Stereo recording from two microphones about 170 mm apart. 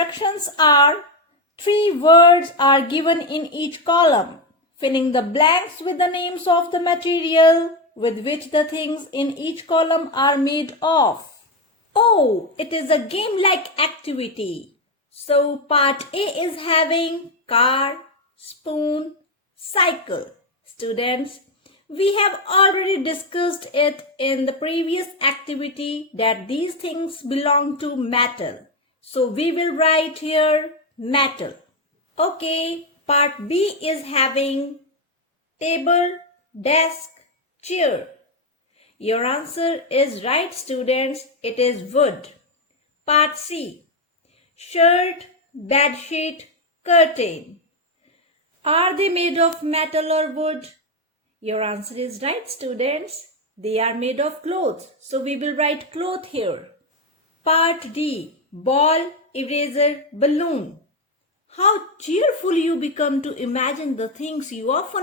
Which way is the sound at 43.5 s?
40° left (ahead or behind).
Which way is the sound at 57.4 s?
35° left (ahead or behind).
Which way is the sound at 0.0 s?
25° left (ahead or behind).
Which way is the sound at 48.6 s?
35° right (ahead or behind).